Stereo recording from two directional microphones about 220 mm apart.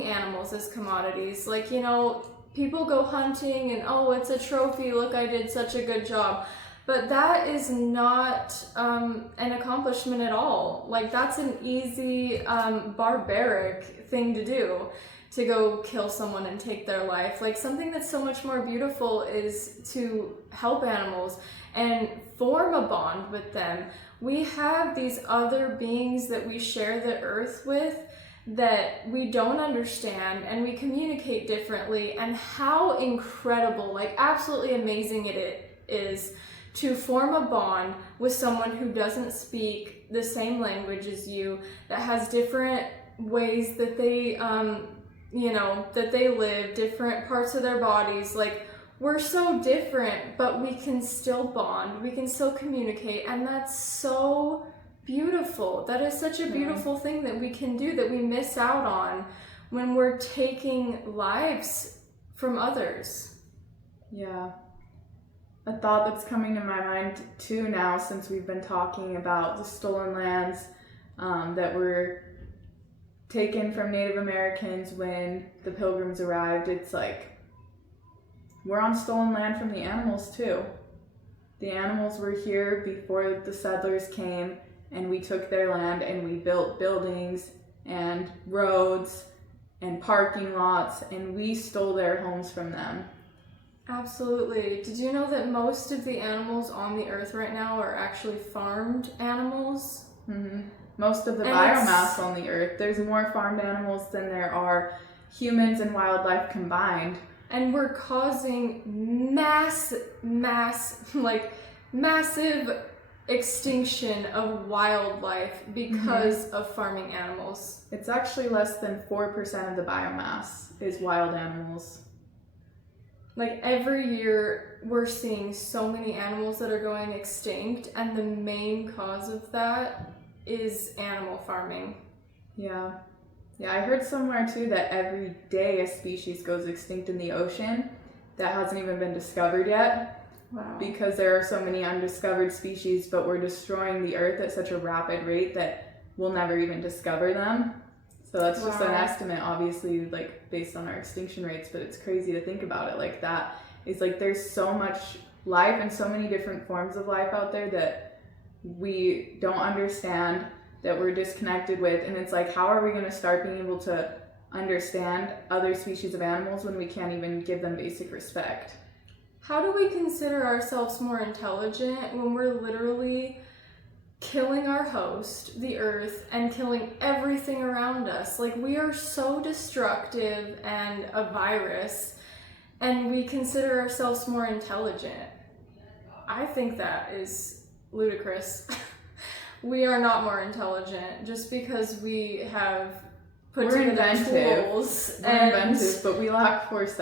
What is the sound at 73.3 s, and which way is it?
Speech, 15° left (ahead or behind).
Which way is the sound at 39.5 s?
15° right (ahead or behind).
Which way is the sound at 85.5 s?
15° left (ahead or behind).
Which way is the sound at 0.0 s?
15° right (ahead or behind).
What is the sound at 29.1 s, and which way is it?
A woman's voice, 15° right (ahead or behind).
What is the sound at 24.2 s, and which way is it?
A woman's voice, 15° right (ahead or behind).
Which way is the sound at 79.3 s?
15° left (ahead or behind).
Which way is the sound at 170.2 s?
15° right (ahead or behind).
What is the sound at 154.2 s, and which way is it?
A woman's voice, 15° left (ahead or behind).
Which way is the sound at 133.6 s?
15° left (ahead or behind).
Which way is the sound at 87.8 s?
15° left (ahead or behind).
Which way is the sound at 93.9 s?
15° right (ahead or behind).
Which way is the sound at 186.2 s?
15° right (ahead or behind).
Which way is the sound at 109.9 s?
15° right (ahead or behind).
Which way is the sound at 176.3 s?
15° right (ahead or behind).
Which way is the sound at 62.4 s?
15° right (ahead or behind).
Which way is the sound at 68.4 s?
15° left (ahead or behind).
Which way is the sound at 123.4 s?
15° right (ahead or behind).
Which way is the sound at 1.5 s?
15° right (ahead or behind).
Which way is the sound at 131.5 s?
15° right (ahead or behind).